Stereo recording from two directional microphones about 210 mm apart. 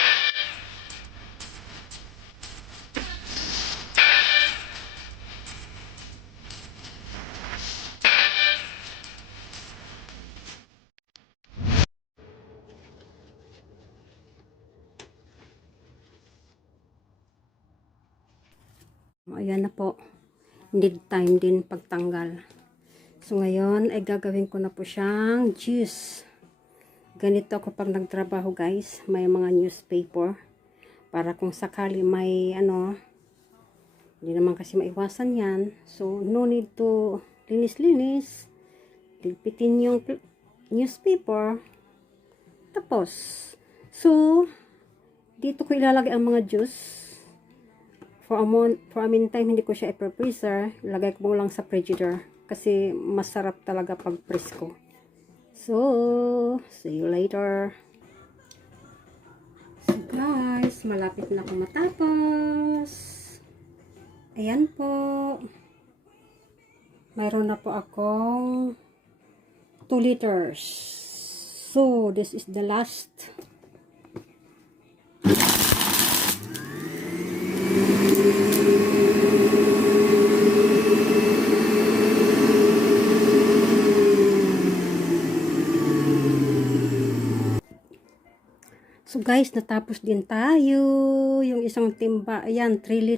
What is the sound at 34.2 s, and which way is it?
Speech, centre (ahead or behind).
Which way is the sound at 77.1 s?
Centre (ahead or behind).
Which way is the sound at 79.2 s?
10° right (ahead or behind).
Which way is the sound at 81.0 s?
Centre (ahead or behind).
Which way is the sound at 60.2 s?
50° right (ahead or behind).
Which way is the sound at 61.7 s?
50° right (ahead or behind).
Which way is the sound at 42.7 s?
5° left (ahead or behind).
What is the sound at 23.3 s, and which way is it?
Speech, centre (ahead or behind).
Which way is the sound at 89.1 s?
Centre (ahead or behind).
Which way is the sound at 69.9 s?
25° right (ahead or behind).